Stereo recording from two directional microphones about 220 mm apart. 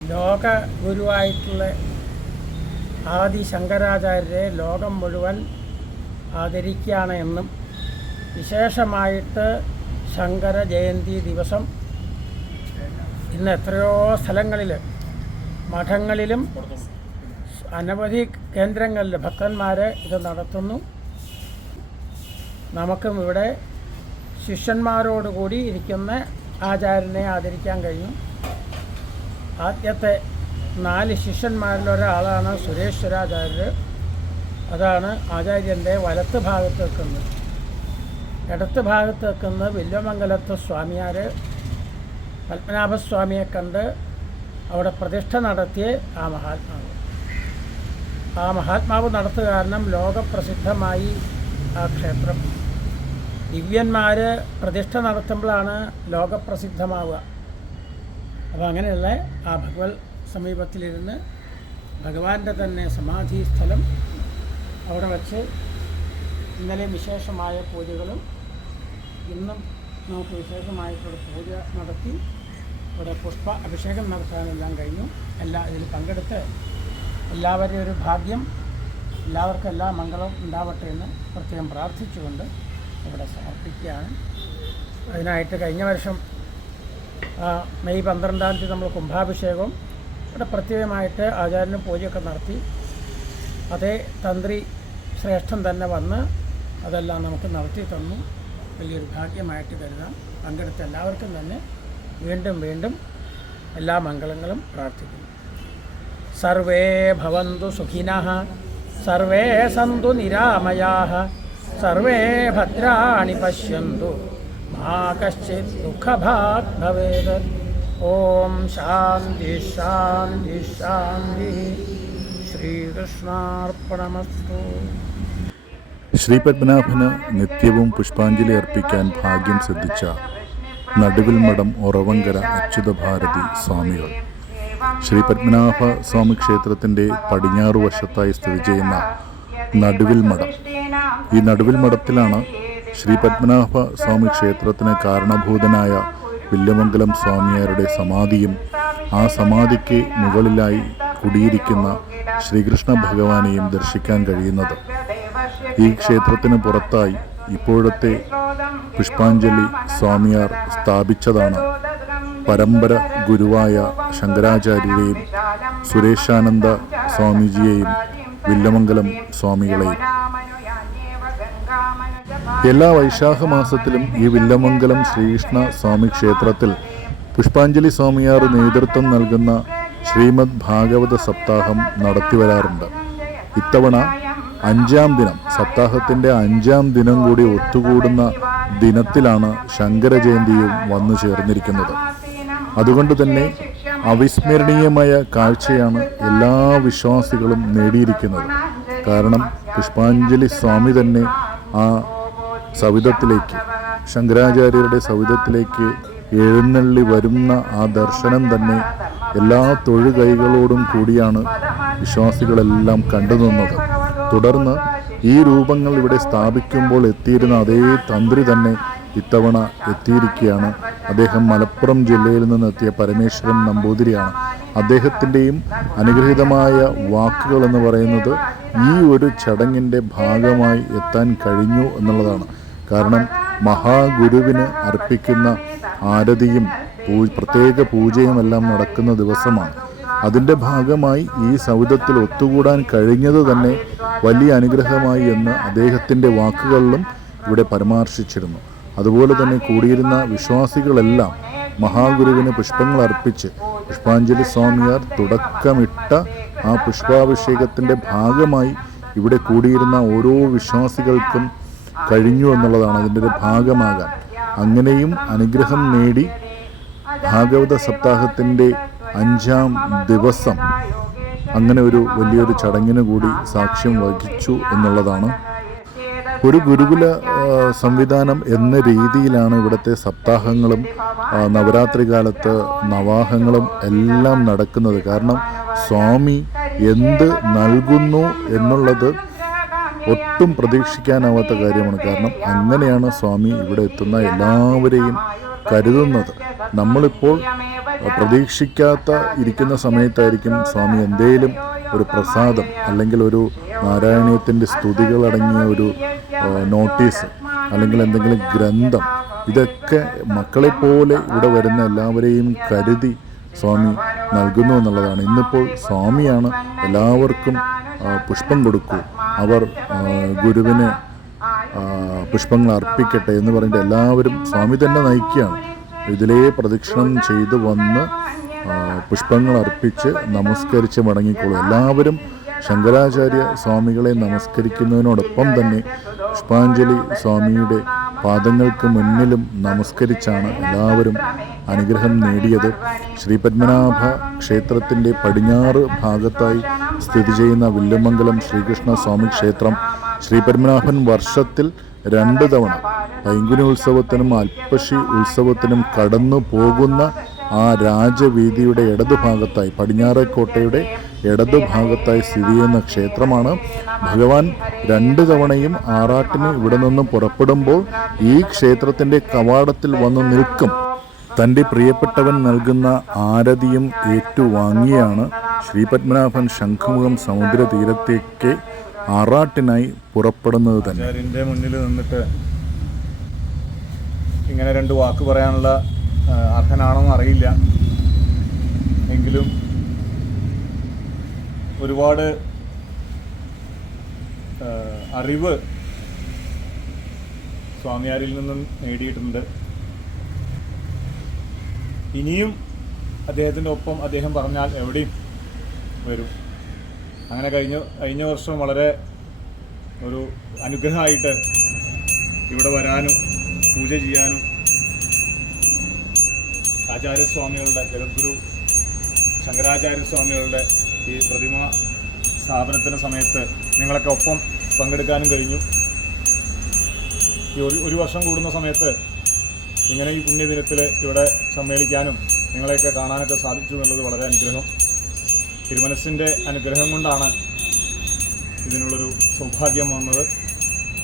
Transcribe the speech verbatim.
ലോക ഗുരുവായിട്ടുള്ള ആദി ശങ്കരാചാര്യരെ ലോകം മുഴുവൻ ആദരിക്കുകയാണ് എന്നും വിശേഷമായിട്ട് ശങ്കര ജയന്തി ദിവസം ഇന്ന് എത്രയോ സ്ഥലങ്ങളിൽ മഠങ്ങളിലും അനവധി കേന്ദ്രങ്ങളിൽ ഭക്തന്മാർ ഇത് നടത്തുന്നു. നമുക്കും ഇവിടെ ശിഷ്യന്മാരോടുകൂടി ഇരിക്കുന്ന ആചാര്യനെ ആദരിക്കാൻ കഴിയും. ആദ്യത്തെ നാല് ശിഷ്യന്മാരിലൊരാളാണ് സുരേശ്വരാചാര്യർ. അതാണ് ആചാര്യൻ്റെ വലത്ത് ഭാഗത്ത് വെക്കുന്നത്. ഇടത്ത് ഭാഗത്ത് വെക്കുന്ന വില്വമംഗലത്ത് സ്വാമിയാർ പത്മനാഭസ്വാമിയെ കണ്ട് അവിടെ പ്രതിഷ്ഠ നടത്തിയ ആ മഹാത്മാവ്. ആ മഹാത്മാവ് നടത്തുക കാരണം ലോകപ്രസിദ്ധമായി ആ ക്ഷേത്രം. ദിവ്യന്മാർ പ്രതിഷ്ഠ നടത്തുമ്പോഴാണ് ലോകപ്രസിദ്ധമാവുക. അപ്പോൾ അങ്ങനെയുള്ള ആ ഭഗവത് സമീപത്തിലിരുന്ന് ഭഗവാന്റെ തന്നെ സമാധി സ്ഥലം അവിടെ വച്ച് ഇന്നലെ വിശേഷമായ പൂജകളും ഇന്നും നമുക്ക് വിശേഷമായിട്ടുള്ള പൂജ നടത്തി ഇവിടെ പുഷ്പ അഭിഷേകം നടത്താനെല്ലാം കഴിഞ്ഞു. എല്ലാ ഇതിൽ പങ്കെടുത്ത് എല്ലാവരുടെയും ഒരു ഭാഗ്യം, എല്ലാവർക്കും എല്ലാ മംഗളവും ഉണ്ടാവട്ടെ എന്ന് പ്രത്യേകം പ്രാർത്ഥിച്ചുകൊണ്ട് ഇവിടെ സമർപ്പിക്കുകയാണ്. അതിനായിട്ട് കഴിഞ്ഞ വർഷം മെയ് പന്ത്രണ്ടാം തീയതി നമ്മൾ കുംഭാഭിഷേകവും ഇവിടെ പ്രത്യേകമായിട്ട് ആചാര്യന് പൂജയൊക്കെ നടത്തി. അതേ തന്ത്രി ശ്രേഷ്ഠൻ തന്നെ വന്ന് അതെല്ലാം നമുക്ക് നടത്തി തന്നു. വലിയൊരു ഭാഗ്യമായിട്ട് കരുതാം. പങ്കെടുത്ത എല്ലാവർക്കും തന്നെ വീണ്ടും വീണ്ടും എല്ലാ മംഗളങ്ങളും പ്രാർത്ഥിക്കുന്നു. സർവേ ഭവന്തു സുഖിനഃ, സർവേ സന്തു നിരാമയാഃ, സർവേ ഭദ്രാണി പശ്യന്തു, മാ കശ്ചിത് ദുഃഖഭാഗ് ഭവേത്. ഓം ശാന്തി ശാന്തി ശാന്തി. ശ്രീകൃഷ്ണാർപ്പണമസ്തു. ശ്രീപത്മനാഭന് നിത്യവും പുഷ്പാഞ്ജലി അർപ്പിക്കാൻ ഭാഗ്യം സിദ്ധിച്ച നടുവിൽ മഠം ഒറവങ്കര അച്യുതഭാരതി സ്വാമികൾ ശ്രീപത്മനാഭ സ്വാമി ക്ഷേത്രത്തിൻ്റെ പടിഞ്ഞാറ് വശത്തായി സ്ഥിതി ചെയ്യുന്ന നടുവിൽ മഠം. ഈ നടുവിൽ മഠത്തിലാണ് ശ്രീപത്മനാഭ സ്വാമി ക്ഷേത്രത്തിന് കാരണഭൂതനായ വില്വമംഗലം സ്വാമിയാരുടെ സമാധിയും ആ സമാധിക്ക് മുകളിലായി കുടിയിരിക്കുന്ന ശ്രീകൃഷ്ണ ഭഗവാനെയും ദർശിക്കാൻ കഴിയുന്നത്. ഈ ക്ഷേത്രത്തിന് പുറത്തായി ഇപ്പോഴത്തെ പുഷ്പാഞ്ജലി സ്വാമിയാർ സ്ഥാപിച്ചതാണ് പരമ്പര ഗുരുവായ ശങ്കരാചാര്യരെയും സുരേശാനന്ദ സ്വാമിജിയെയും വില്വമംഗലം സ്വാമികളെയും. എല്ലാ വൈശാഖ മാസത്തിലും ഈ വില്വമംഗലം ശ്രീകൃഷ്ണ സ്വാമി ക്ഷേത്രത്തിൽ പുഷ്പാഞ്ജലി സ്വാമിയാർ നേതൃത്വം നൽകുന്ന ശ്രീമദ് ഭാഗവത സപ്താഹം നടത്തിവരാറുണ്ട്. ഇത്തവണ അഞ്ചാം ദിനം, സപ്താഹത്തിൻ്റെ അഞ്ചാം ദിനം കൂടി ഒത്തുകൂടുന്ന ദിനത്തിലാണ് ശങ്കര ജയന്തിയും വന്നു ചേർന്നിരിക്കുന്നത്. അതുകൊണ്ട് തന്നെ അവിസ്മരണീയമായ കാഴ്ചയാണ് എല്ലാ വിശ്വാസികളും നേടിയിരിക്കുന്നത്. കാരണം പുഷ്പാഞ്ജലി സ്വാമി തന്നെ ആ സവിധത്തിലേക്ക്, ശങ്കരാചാര്യരുടെ സവിധത്തിലേക്ക് എഴുന്നള്ളി വരുന്ന ആ ദർശനം തന്നെ എല്ലാ തൊഴുകൈകളോടും കൂടിയാണ് വിശ്വാസികളെല്ലാം കണ്ടുനിന്നത്. തുടർന്ന് ഈ രൂപങ്ങൾ ഇവിടെ സ്ഥാപിക്കുമ്പോൾ എത്തിയിരുന്ന അതേ തന്ത്രി തന്നെ ഇത്തവണ എത്തിയിരിക്കുകയാണ്. അദ്ദേഹം മലപ്പുറം ജില്ലയിൽ നിന്നെത്തിയ പരമേശ്വരൻ നമ്പൂതിരിയാണ്. അദ്ദേഹത്തിൻ്റെയും അനുഗ്രഹീതമായ വാക്കുകൾ എന്ന് പറയുന്നത് ഈ ഒരു ചടങ്ങിൻ്റെ ഭാഗമായി എത്താൻ കഴിഞ്ഞു എന്നുള്ളതാണ്. കാരണം മഹാഗുരുവിന് അർപ്പിക്കുന്ന ആരതിയും പ്രത്യേക പൂജയും എല്ലാം നടക്കുന്ന ദിവസമാണ്. അതിൻ്റെ ഭാഗമായി ഈ സൗധത്തിൽ ഒത്തുകൂടാൻ കഴിഞ്ഞത് തന്നെ വലിയ അനുഗ്രഹമായി എന്ന് അദ്ദേഹത്തിൻ്റെ വാക്കുകളിലും ഇവിടെ പരാമർശിച്ചിരുന്നു. അതുപോലെ തന്നെ കൂടിയിരുന്ന വിശ്വാസികളെല്ലാം മഹാഗുരുവിന് പുഷ്പങ്ങൾ അർപ്പിച്ച് പുഷ്പാഞ്ജലി സ്വാമിയാർ തുടക്കമിട്ട ആ പുഷ്പാഭിഷേകത്തിൻ്റെ ഭാഗമായി ഇവിടെ കൂടിയിരുന്ന ഓരോ വിശ്വാസികൾക്കും കഴിഞ്ഞു എന്നുള്ളതാണ് അതിൻ്റെ ഒരു ഭാഗമാകാൻ. അങ്ങനെയും അനുഗ്രഹം നേടി ഭാഗവത സപ്താഹത്തിൻ്റെ അഞ്ചാം ദിവസം അങ്ങനെ ഒരു വലിയൊരു ചടങ്ങിന് കൂടി സാക്ഷ്യം വഹിച്ചു എന്നുള്ളതാണ്. ഒരു ഗുരുകുല സംവിധാനം എന്ന രീതിയിലാണ് ഇവിടുത്തെ സപ്താഹങ്ങളും നവരാത്രി കാലത്ത് നവാഹങ്ങളും എല്ലാം നടക്കുന്നത്. കാരണം സ്വാമി എന്ത് നൽകുന്നു എന്നുള്ളത് ഒട്ടും പ്രതീക്ഷിക്കാനാവാത്ത കാര്യമാണ്. കാരണം അങ്ങനെയാണ് സ്വാമി ഇവിടെ എത്തുന്ന എല്ലാവരെയും കരുതുന്നത്. നമ്മളിപ്പോൾ പ്രതീക്ഷിക്കാത്ത ഇരിക്കുന്ന സമയത്തായിരിക്കും സ്വാമി എന്തേലും ഒരു പ്രസാദം അല്ലെങ്കിൽ ഒരു നാരായണീയത്തിൻ്റെ സ്തുതികളടങ്ങിയ ഒരു നോട്ടീസ് അല്ലെങ്കിൽ എന്തെങ്കിലും ഗ്രന്ഥം, ഇതൊക്കെ മക്കളെപ്പോലെ ഇവിടെ വരുന്ന എല്ലാവരെയും കരുതി സ്വാമി നൽകുന്നു എന്നുള്ളതാണ്. ഇന്നിപ്പോൾ സ്വാമിയാണ് എല്ലാവർക്കും പുഷ്പം കൊടുക്കൂ, അവർ ഗുരുവിന് പുഷ്പങ്ങൾ അർപ്പിക്കട്ടെ എന്ന് പറഞ്ഞിട്ട് എല്ലാവരും സ്വാമി തന്നെ നയിക്കുകയാണ്. ഇതിലേ പ്രദക്ഷിണം ചെയ്ത് വന്ന് പുഷ്പങ്ങൾ അർപ്പിച്ച് നമസ്കരിച്ച് മടങ്ങിക്കോളൂ. എല്ലാവരും ശങ്കരാചാര്യ സ്വാമികളെ നമസ്കരിക്കുന്നതിനോടൊപ്പം തന്നെ പുഷ്പാഞ്ജലി സ്വാമിയുടെ പാദങ്ങൾക്ക് മുന്നിലും നമസ്കരിച്ചാണ് എല്ലാവരും അനുഗ്രഹം നേടിയത്. ശ്രീ പത്മനാഭ ക്ഷേത്രത്തിൻ്റെ പടിഞ്ഞാറ് ഭാഗത്തായി സ്ഥിതി ചെയ്യുന്ന വില്ലുമംഗലം ശ്രീകൃഷ്ണ സ്വാമി ക്ഷേത്രം ശ്രീ പത്മനാഭൻ വർഷത്തിൽ രണ്ട് തവണ പൈങ്കുനി ഉത്സവത്തിനും അൽപ്പശി ഉത്സവത്തിനും കടന്നു പോകുന്ന ആ രാജവീതിയുടെ ഇടതുഭാഗത്തായി പടിഞ്ഞാറേക്കോട്ടയുടെ ഇടതുഭാഗത്തായി സ്ഥിതി ചെയ്യുന്ന ക്ഷേത്രമാണ്. ഭഗവാൻ രണ്ട് തവണയും ആറാട്ടിന് ഇവിടെ നിന്നും പുറപ്പെടുമ്പോൾ ഈ ക്ഷേത്രത്തിൻ്റെ കവാടത്തിൽ വന്ന് നിൽക്കും. തൻ്റെ പ്രിയപ്പെട്ടവൻ നൽകുന്ന ആരതിയും ഏറ്റുവാങ്ങിയാണ് ശ്രീ പത്മനാഭൻ ശംഖുമുഖം സമുദ്ര തീരത്തേക്ക് ആറാട്ടിനായി പുറപ്പെടുന്നത് തന്നെ. എൻ്റെ മുന്നിൽ നിന്നിട്ട് ഇങ്ങനെ രണ്ട് വാക്ക് പറയാനുള്ള അർഹനാണെന്ന് അറിയില്ല. എങ്കിലും ഒരുപാട് അറിവ് സ്വാമിയാരിൽ നിന്നും നേടിയിട്ടുണ്ട്. ഇനിയും അദ്ദേഹത്തിൻ്റെ ഒപ്പം അദ്ദേഹം പറഞ്ഞാൽ എവിടെയും വരും. അങ്ങനെ കഴിഞ്ഞ കഴിഞ്ഞ വർഷം വളരെ ഒരു അനുഗ്രഹമായിട്ട് ഇവിടെ വരാനും പൂജ ചെയ്യാനും ആചാര്യസ്വാമികളുടെ ജഗദ്ഗുരു ശങ്കരാചാര്യസ്വാമികളുടെ ഈ പ്രതിമ സ്ഥാപനത്തിൻ്റെ സമയത്ത് നിങ്ങളൊക്കെ ഒപ്പം പങ്കെടുക്കാനും കഴിഞ്ഞു. ഈ ഒരു ഒരു വർഷം കൂടുന്ന സമയത്ത് ഇങ്ങനെ ഈ പുണ്യദിനത്തിൽ ഇവിടെ സമ്മേളിക്കാനും നിങ്ങളെയൊക്കെ കാണാനൊക്കെ സാധിച്ചു എന്നുള്ളത് വളരെ അനുഗ്രഹം. തിരുമനസ്സിൻ്റെ അനുഗ്രഹം കൊണ്ടാണ് ഇതിനുള്ളൊരു സൗഭാഗ്യം വന്നത്.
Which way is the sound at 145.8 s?
20° right (ahead or behind).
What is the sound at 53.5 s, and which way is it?
Speech, 5° right (ahead or behind).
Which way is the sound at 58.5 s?
35° right (ahead or behind).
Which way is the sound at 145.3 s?
15° right (ahead or behind).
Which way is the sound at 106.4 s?
5° right (ahead or behind).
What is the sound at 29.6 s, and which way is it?
Speech, 10° right (ahead or behind).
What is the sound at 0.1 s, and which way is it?
Speech, 5° left (ahead or behind).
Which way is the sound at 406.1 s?
25° left (ahead or behind).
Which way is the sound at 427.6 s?
25° left (ahead or behind).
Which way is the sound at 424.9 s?
25° left (ahead or behind).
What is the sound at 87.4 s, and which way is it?
A man's voice, 5° right (ahead or behind).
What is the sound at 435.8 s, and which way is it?
Speech, 20° left (ahead or behind).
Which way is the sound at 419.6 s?
40° right (ahead or behind).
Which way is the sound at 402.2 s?
25° left (ahead or behind).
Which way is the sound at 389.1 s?
15° left (ahead or behind).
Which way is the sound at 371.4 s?
15° right (ahead or behind).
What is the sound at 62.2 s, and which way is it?
A man's voice, 50° right (ahead or behind).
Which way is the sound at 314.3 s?
20° right (ahead or behind).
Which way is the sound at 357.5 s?
20° right (ahead or behind).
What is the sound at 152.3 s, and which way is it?
Speech, 20° right (ahead or behind).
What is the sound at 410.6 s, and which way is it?
Speech, 30° left (ahead or behind).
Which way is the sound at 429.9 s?
25° left (ahead or behind).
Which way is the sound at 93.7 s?
5° right (ahead or behind).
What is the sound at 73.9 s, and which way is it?
Speech, 35° right (ahead or behind).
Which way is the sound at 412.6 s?
45° left (ahead or behind).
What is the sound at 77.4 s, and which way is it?
A man's voice, 20° right (ahead or behind).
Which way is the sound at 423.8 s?
5° left (ahead or behind).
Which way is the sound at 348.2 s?
15° right (ahead or behind).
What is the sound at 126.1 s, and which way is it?
Speech, 25° right (ahead or behind).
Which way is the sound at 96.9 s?
25° right (ahead or behind).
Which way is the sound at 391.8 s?
20° left (ahead or behind).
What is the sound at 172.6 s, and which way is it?
A man's voice, 20° right (ahead or behind).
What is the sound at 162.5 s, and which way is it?
A man's voice, 25° right (ahead or behind).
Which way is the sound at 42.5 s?
5° right (ahead or behind).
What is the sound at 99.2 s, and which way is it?
Speech, 50° right (ahead or behind).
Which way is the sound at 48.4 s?
5° right (ahead or behind).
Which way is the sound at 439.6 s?
25° left (ahead or behind).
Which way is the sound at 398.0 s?
20° left (ahead or behind).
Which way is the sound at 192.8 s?
20° right (ahead or behind).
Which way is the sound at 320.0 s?
20° right (ahead or behind).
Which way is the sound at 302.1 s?
15° right (ahead or behind).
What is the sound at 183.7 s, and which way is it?
A man's voice, 20° right (ahead or behind).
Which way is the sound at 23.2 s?
10° right (ahead or behind).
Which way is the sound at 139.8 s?
25° right (ahead or behind).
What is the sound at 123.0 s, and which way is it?
Music, 5° right (ahead or behind).